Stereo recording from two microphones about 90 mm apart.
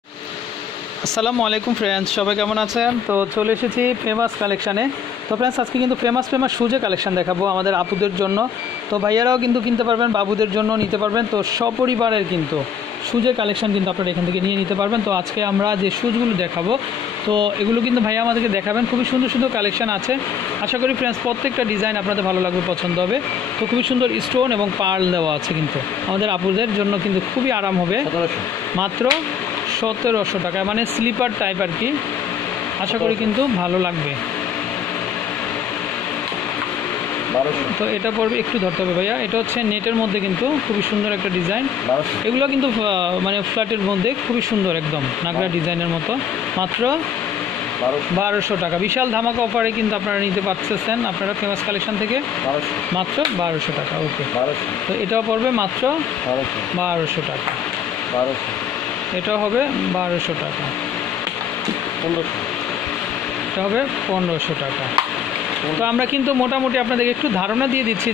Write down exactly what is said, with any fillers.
আসসালামু আলাইকুম फ्रेंड्स, সবাই কেমন আছেন? তো চলে এসেছি ফেমাস কালেকশানে। তো फ्रेंड्स আজকে কিন্তু ফেমাস ফেমাস শুজে কালেকশন দেখাবো আমাদের আপুদের জন্য। তো ভাইয়ারাও কিন্তু কিনতে পারবেন, বাবুদের জন্য নিতে পারবেন। তো সপরিবারের কিন্তু শুজের কালেকশন কিন্তু আপনারা এখান থেকে নিয়ে নিতে পারবেন। তো আজকে আমরা যে শুজগুলো দেখাবো, তো এগুলো কিন্তু ভাইয়া আমাদেরকে দেখাবেন। খুবই সুন্দর সুন্দর কালেকশন আছে। আশা করি फ्रेंड्स প্রত্যেকটা ডিজাইন আপনাদের ভালো লাগবে, পছন্দ হবে। তো খুবই সুন্দর স্টোন এবং পার্ল দেওয়া আছে, কিন্তু আমাদের আপুদের জন্য কিন্তু খুবই আরাম হবে। মাত্র সতেরোশো টাকা, মানে স্লিপার টাইপ আর কি। আশা করি কিন্তু ভালো লাগবে। তো এটা পড়বে, একটু ধরতে হবে ভাইয়া। এটা হচ্ছে নেটের মধ্যে কিন্তু খুবই সুন্দর একটা ডিজাইন। এগুলো কিন্তু মানে ফ্ল্যাটের মধ্যে খুবই সুন্দর, একদম নাগরা ডিজাইনের মতো। মাত্র বারোশো টাকা, বিশাল ধামাকা অফারে কিন্তু আপনারা নিতে পারতেছেন আপনারা ফেমাস কালেকশন থেকে মাত্র বারোশো টাকা। ওকে, তো এটাও পড়বে মাত্র বারোশো টাকা। এটা হবে বারোশো টাকা, এটা হবে পনেরোশো টাকা। তো আমরা কিন্তু মোটামুটি আপনাদেরকে একটু ধারণা দিয়ে দিচ্ছি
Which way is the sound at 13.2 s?
70° right (ahead or behind).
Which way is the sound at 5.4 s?
50° right (ahead or behind).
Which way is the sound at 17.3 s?
55° right (ahead or behind).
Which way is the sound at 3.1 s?
20° right (ahead or behind).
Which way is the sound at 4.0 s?
35° right (ahead or behind).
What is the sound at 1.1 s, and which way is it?
Speech, 5° left (ahead or behind).